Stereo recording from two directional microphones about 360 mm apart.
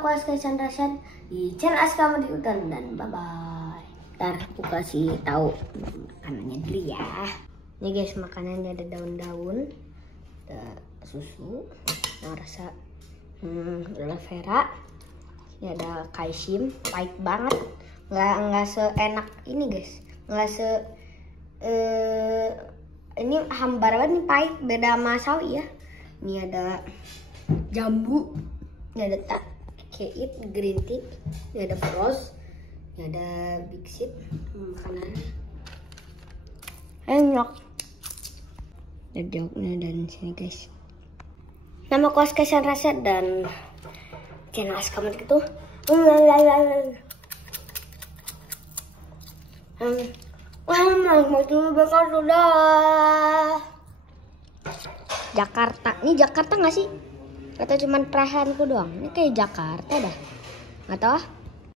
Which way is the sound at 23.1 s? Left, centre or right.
Centre.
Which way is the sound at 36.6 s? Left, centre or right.
Centre.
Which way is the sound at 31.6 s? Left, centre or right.
Centre.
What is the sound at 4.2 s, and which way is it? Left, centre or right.
Speech, centre.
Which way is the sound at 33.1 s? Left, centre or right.
Centre.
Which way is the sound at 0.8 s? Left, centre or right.
Centre.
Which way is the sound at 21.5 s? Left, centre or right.
Centre.